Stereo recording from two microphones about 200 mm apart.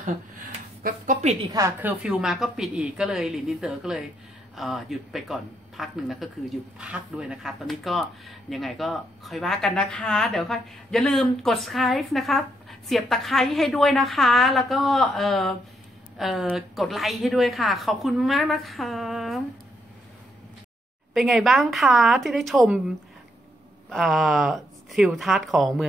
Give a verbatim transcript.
ก็ก็ปิดอีกค่ะเคอร์ฟิวมาก็ปิดอีกก็เลยหลินอินเตอร์ก็เลยหยุดไปก่อนพักหนึ่งนะก็คือหยุดพักด้วยนะคะตอนนี้ก็ยังไงก็ค่อยว่ากันนะคะเดี๋ยวค่อยอย่าลืมกด subscribe นะคะเสียบตะไคร้ให้ด้วยนะคะแล้วก็เอ่อเอ่อกดไลค์ให้ด้วยค่ะขอบคุณมากนะคะเป็นไงบ้างคะที่ได้ชมทิวทัศน์ของเมือง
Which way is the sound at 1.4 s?
15° right (ahead or behind).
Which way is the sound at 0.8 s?
40° right (ahead or behind).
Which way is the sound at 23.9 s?
Centre (ahead or behind).